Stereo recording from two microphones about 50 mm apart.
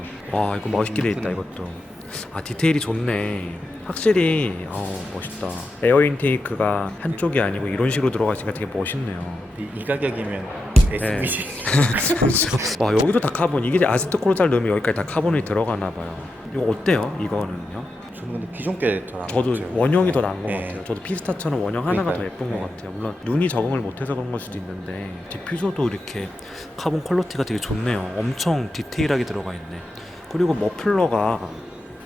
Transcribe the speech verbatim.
와 이거 멋있게 돼 있다 이것도. 아 디테일이 좋네. 확실히 어, 멋있다. 에어 인테이크가 한쪽이 아니고 이런 식으로 들어가시니까 되게 멋있네요. 이, 이 가격이면 에스유브이지. 네. 그렇죠. 와 여기도 다 카본. 이게 아세트 코르사를 넣으면 여기까지 다 카본이 들어가나 봐요. 이거 어때요? 이거는요? 저는 근데 기존 게 더 나은 것 같아요. 저도 원형이 더 나은 것 네. 같아요. 저도 피스타처럼 원형 하나가 그러니까요. 더 예쁜 네. 것 같아요. 물론 눈이 적응을 못해서 그런 걸 수도 있는데 디퓨저도 이렇게 카본 퀄리티가 되게 좋네요. 엄청 디테일하게 들어가 있네. 그리고 머플러가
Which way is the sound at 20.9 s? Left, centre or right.
Left.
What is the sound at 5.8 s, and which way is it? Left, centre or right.
Speech, left.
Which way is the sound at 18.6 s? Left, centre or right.
Right.